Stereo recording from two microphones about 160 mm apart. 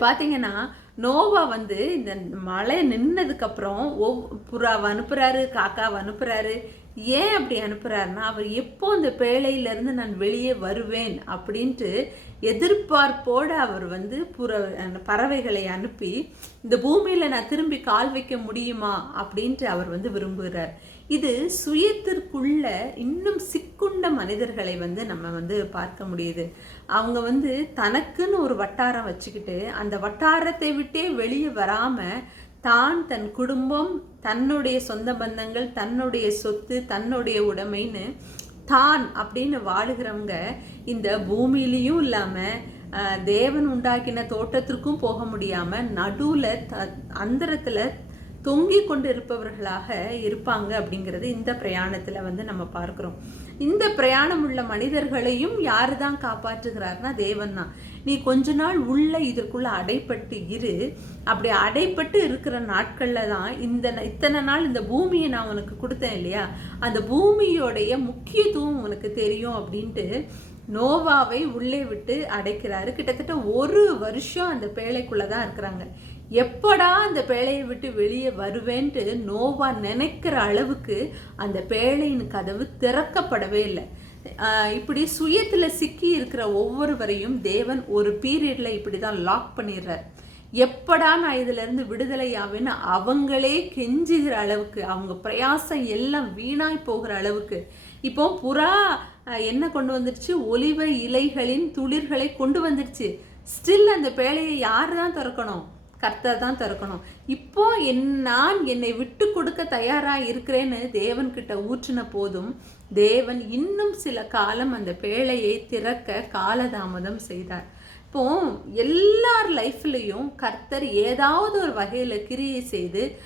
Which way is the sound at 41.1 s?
15° right (ahead or behind).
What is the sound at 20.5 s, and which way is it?
A woman's voice, 15° right (ahead or behind).